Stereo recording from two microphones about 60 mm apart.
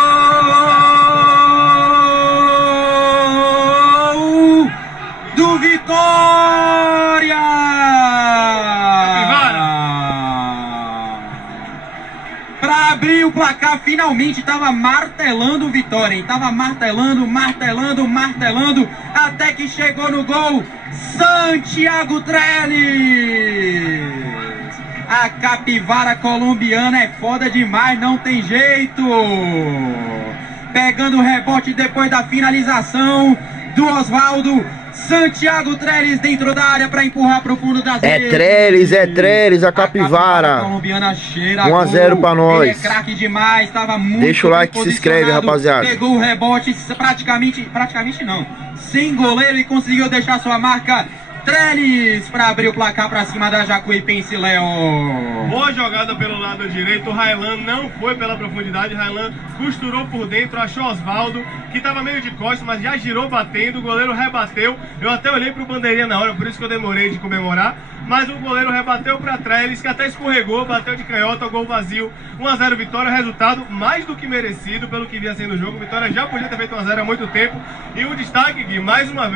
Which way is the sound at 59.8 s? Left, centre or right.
Left.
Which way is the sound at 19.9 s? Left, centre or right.
Left.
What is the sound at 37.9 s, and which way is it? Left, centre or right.
A man's voice, centre.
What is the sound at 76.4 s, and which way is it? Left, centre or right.
A man's voice, left.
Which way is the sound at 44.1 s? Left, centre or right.
Centre.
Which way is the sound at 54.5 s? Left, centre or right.
Right.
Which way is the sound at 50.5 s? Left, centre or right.
Centre.